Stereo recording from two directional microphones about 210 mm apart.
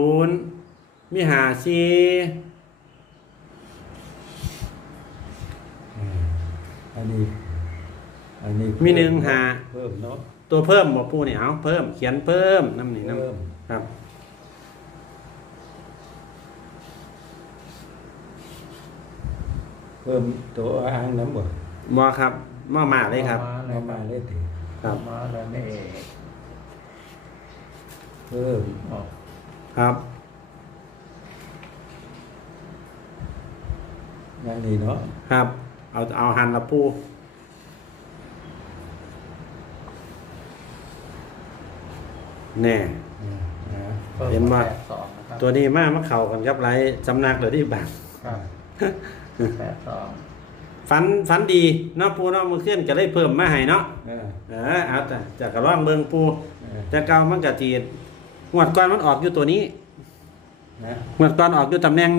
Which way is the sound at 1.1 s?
45° left (ahead or behind).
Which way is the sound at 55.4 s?
45° left (ahead or behind).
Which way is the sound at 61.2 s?
55° left (ahead or behind).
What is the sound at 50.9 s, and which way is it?
A man's voice, 55° left (ahead or behind).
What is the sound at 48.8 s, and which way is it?
A man's voice, 50° left (ahead or behind).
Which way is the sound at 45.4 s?
55° left (ahead or behind).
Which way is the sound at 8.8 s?
50° left (ahead or behind).